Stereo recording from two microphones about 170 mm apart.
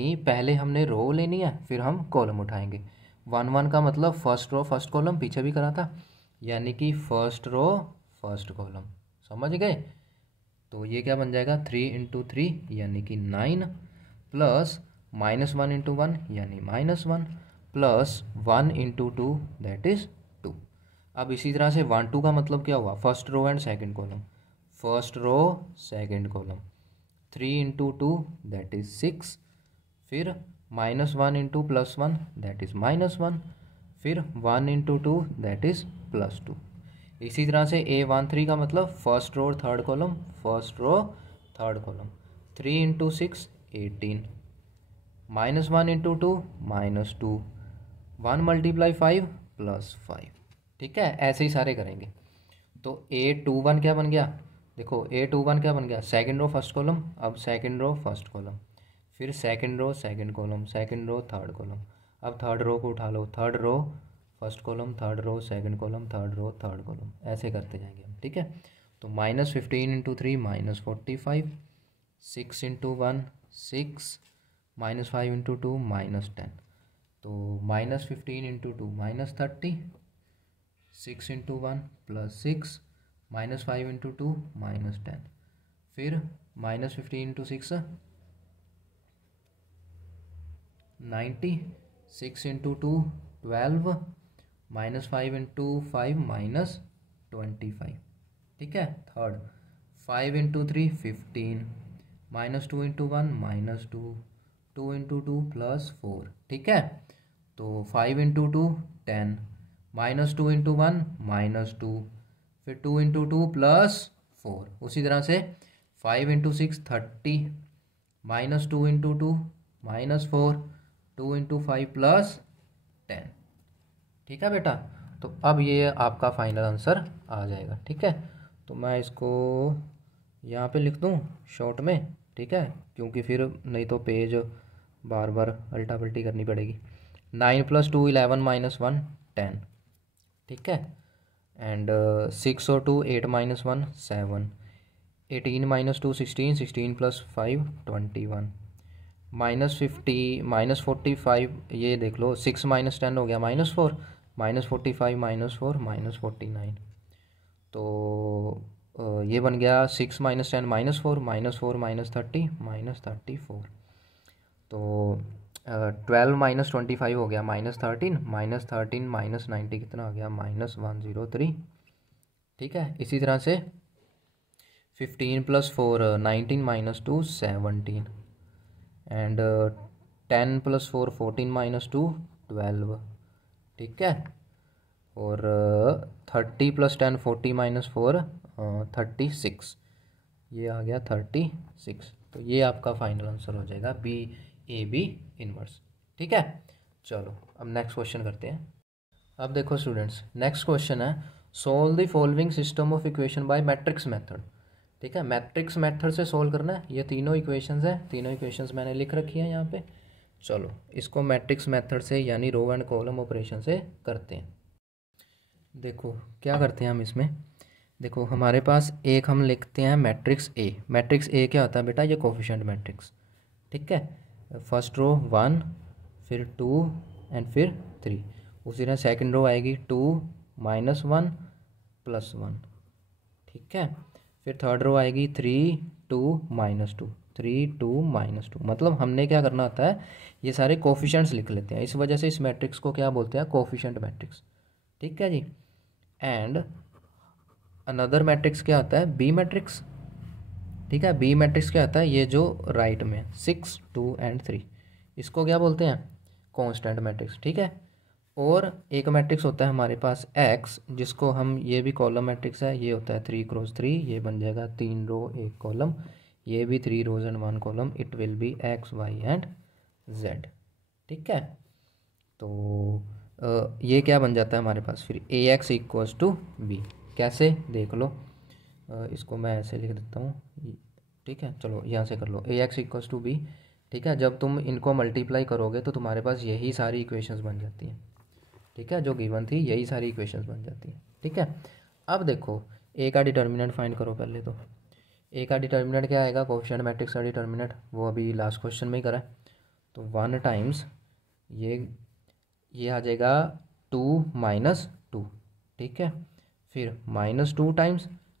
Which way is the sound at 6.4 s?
40° right (ahead or behind).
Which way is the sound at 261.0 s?
40° right (ahead or behind).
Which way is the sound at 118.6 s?
60° right (ahead or behind).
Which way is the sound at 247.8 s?
45° right (ahead or behind).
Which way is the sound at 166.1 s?
20° right (ahead or behind).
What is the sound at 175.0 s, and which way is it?
Speech, 35° right (ahead or behind).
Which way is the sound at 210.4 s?
55° right (ahead or behind).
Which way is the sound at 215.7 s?
40° right (ahead or behind).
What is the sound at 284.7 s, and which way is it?
Speech, 30° right (ahead or behind).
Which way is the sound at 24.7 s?
40° right (ahead or behind).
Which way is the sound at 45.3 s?
45° right (ahead or behind).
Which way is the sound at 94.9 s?
60° right (ahead or behind).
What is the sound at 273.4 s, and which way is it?
Speech, 45° right (ahead or behind).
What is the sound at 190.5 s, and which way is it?
Speech, 25° right (ahead or behind).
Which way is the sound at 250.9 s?
55° right (ahead or behind).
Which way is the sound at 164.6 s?
35° right (ahead or behind).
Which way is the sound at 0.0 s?
35° right (ahead or behind).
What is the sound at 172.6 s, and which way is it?
Speech, 30° right (ahead or behind).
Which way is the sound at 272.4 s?
50° right (ahead or behind).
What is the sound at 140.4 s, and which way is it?
Speech, 30° right (ahead or behind).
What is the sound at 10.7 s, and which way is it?
Speech, 55° right (ahead or behind).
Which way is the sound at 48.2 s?
45° right (ahead or behind).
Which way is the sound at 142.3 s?
40° right (ahead or behind).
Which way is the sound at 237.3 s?
40° right (ahead or behind).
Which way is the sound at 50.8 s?
35° right (ahead or behind).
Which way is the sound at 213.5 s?
35° right (ahead or behind).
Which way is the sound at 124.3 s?
45° right (ahead or behind).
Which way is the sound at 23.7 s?
40° right (ahead or behind).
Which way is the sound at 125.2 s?
25° right (ahead or behind).